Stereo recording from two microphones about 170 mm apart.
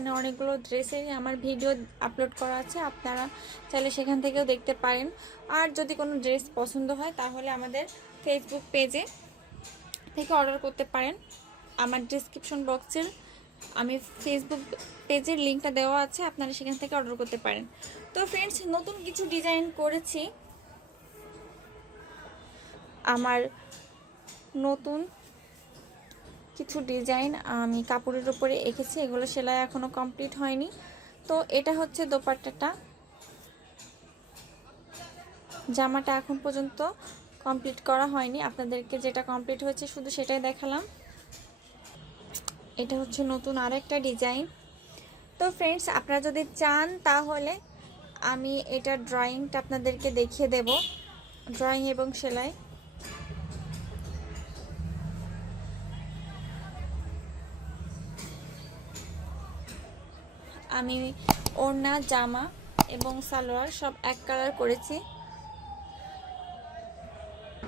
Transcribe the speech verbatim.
অনেকগুলো ড্রেসের আমার ভিডিও আপলোড করা আছে, আপনারা চাইলে সেখান থেকেও দেখতে পারেন। আর যদি কোনো ড্রেস পছন্দ হয় তাহলে আমাদের ফেসবুক পেজে থেকে অর্ডার করতে পারেন। আমার ডেসক্রিপশন বক্সের আমি ফেসবুক পেজের লিঙ্কটা দেওয়া আছে, আপনারা সেখান থেকে অর্ডার করতে পারেন। তো ফ্রেন্ডস, নতুন কিছু ডিজাইন করেছি, আমার নতুন কিছু ডিজাইন আমি কাপড়ের উপরে এঁকেছি, এগুলো সেলাই এখনও কমপ্লিট হয়নি। তো এটা হচ্ছে দোপাট্টাটা, জামাটা এখন পর্যন্ত কমপ্লিট করা হয়নি, আপনাদেরকে যেটা কমপ্লিট হয়েছে শুধু সেটাই দেখালাম। এটা হচ্ছে নতুন আরেকটা ডিজাইন। তো ফ্রেন্ডস, আপনারা যদি চান তাহলে আমি এটা ড্রয়িংটা আপনাদেরকে দেখিয়ে দেব, ড্রয়িং এবং সেলাই। আমি ওড়না, জামা এবং সালোয়ার সব এক কালার করেছি।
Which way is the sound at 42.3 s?
25° right (ahead or behind).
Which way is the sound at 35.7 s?
20° right (ahead or behind).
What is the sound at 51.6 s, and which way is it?
A woman's voice, 20° right (ahead or behind).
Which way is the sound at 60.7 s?
30° right (ahead or behind).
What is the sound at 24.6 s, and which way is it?
A woman's voice, 15° right (ahead or behind).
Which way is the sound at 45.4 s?
20° right (ahead or behind).